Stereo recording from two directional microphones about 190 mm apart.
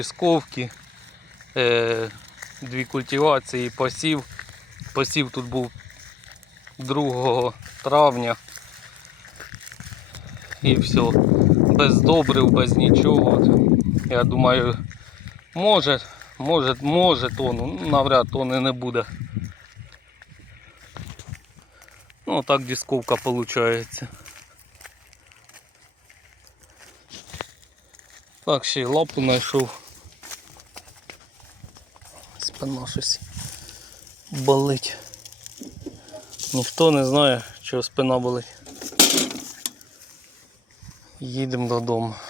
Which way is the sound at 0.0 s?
Centre (ahead or behind).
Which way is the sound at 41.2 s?
20° right (ahead or behind).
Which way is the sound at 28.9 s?
30° right (ahead or behind).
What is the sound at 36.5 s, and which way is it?
Speech, 10° right (ahead or behind).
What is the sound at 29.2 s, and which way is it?
Speech, 55° right (ahead or behind).